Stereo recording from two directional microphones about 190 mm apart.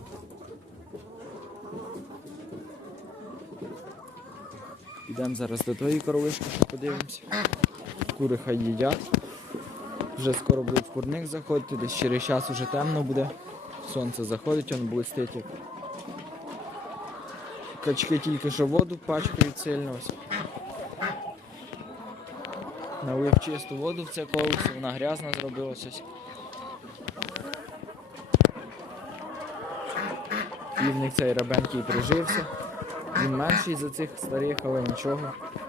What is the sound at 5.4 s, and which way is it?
Speech, centre (ahead or behind).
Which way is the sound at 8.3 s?
15° right (ahead or behind).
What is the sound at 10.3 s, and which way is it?
Speech, 15° right (ahead or behind).